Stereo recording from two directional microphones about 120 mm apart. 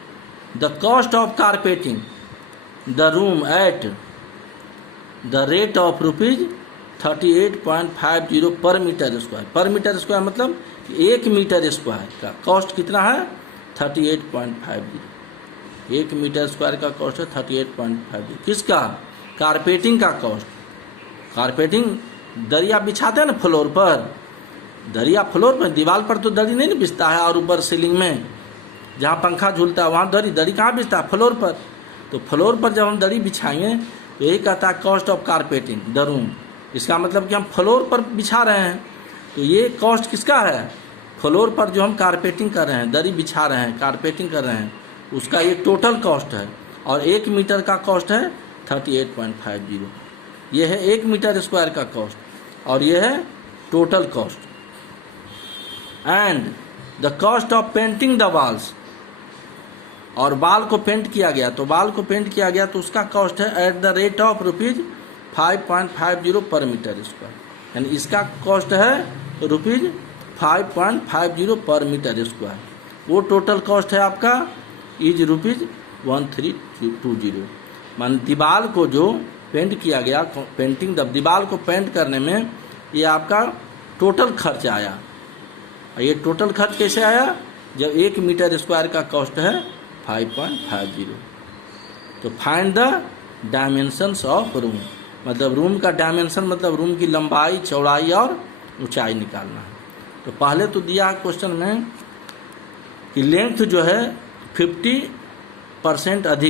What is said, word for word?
The cost of carpeting the room at the rate of rupees thirty-eight point five zero per meter square. Per meter square मतलब एक metre square का cost कितना है thirty-eight point five zero. एक metre square का cost है thirty-eight point five zero. किसका? Carpeting का कॉस्ट. कारपेटिंग दरिया बिछाते हैं ना फ्लोर पर, दरिया फ्लोर पर, दीवार पर तो दरी नहीं बिछता है, और ऊपर सीलिंग में जहाँ पंखा झूलता है वहाँ दरी दरी कहाँ बिछता है? फ्लोर पर. तो फ्लोर पर जब हम दरी बिछाएंगे तो यही कहता है cost of carpeting the room. इसका मतलब कि हम फ्लोर पर बिछा रहे हैं, तो ये कॉस्ट किसका है? फ्लोर पर जो हम कारपेटिंग कर रहे हैं, दरी बिछा रहे हैं, कारपेटिंग कर रहे हैं, उसका ये टोटल कॉस्ट है. और एक मीटर का कॉस्ट है thirty-eight point five zero. ये है एक मीटर स्क्वायर का कॉस्ट, और ये है total cost. And the cost of painting the walls, और वाल को पेंट किया गया, तो वाल को पेंट किया गया तो उसका कॉस्ट है at the rate of rupees five point five zero पर मीटर स्क्वायर. यानी इसका कॉस्ट है rupees five point five zero पर मीटर स्क्वायर. वो टोटल कॉस्ट है आपका is rupees one three to zero. मान दीवार को जो पेंट किया गया, पेंटिंग द दीवार को पेंट करने में ये आपका टोटल खर्च आया. ये टोटल खर्च कैसे आया? जब एक मीटर स्क्वायर का कॉस्ट है फाइव पॉइंट फाइव जीरो. तो find the dimensions of room, मतलब रूम का डायमेंशन मतलब रूम की लंबाई, चौड़ाई और ऊंचाई निकालना है. तो पहले तो दिया क्वेश्चन में कि लेंथ जो है फिफ्टी परसेंट अधिक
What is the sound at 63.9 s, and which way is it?
Speech, 25° left (ahead or behind).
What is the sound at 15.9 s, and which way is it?
A man's voice, 30° left (ahead or behind).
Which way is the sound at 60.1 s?
25° left (ahead or behind).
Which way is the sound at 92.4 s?
25° left (ahead or behind).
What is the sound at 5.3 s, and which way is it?
A man's voice, 30° left (ahead or behind).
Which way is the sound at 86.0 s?
25° left (ahead or behind).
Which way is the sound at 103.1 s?
25° left (ahead or behind).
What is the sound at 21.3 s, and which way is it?
A man's voice, 30° left (ahead or behind).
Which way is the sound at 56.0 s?
30° left (ahead or behind).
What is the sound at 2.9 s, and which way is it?
A man's voice, 25° left (ahead or behind).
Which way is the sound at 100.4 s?
25° left (ahead or behind).